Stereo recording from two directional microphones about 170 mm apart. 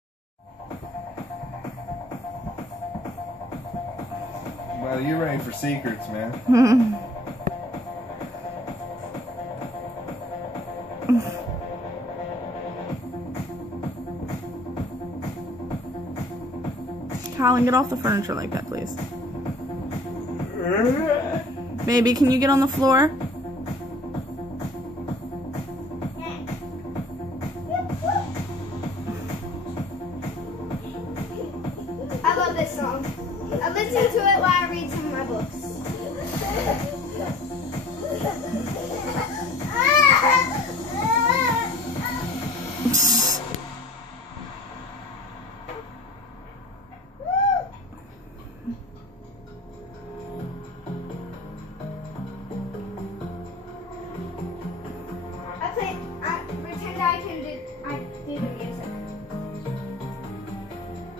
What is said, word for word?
Well, you're ready for secrets, man. Colin, get off the furniture like that, please. Baby, can you get on the floor? I love this song. I listen to it while I read some of my books. I play, I pretend I can do, I do the music.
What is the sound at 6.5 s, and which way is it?
A woman's voice, 20° right (ahead or behind).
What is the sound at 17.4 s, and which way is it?
A woman's voice, 20° right (ahead or behind).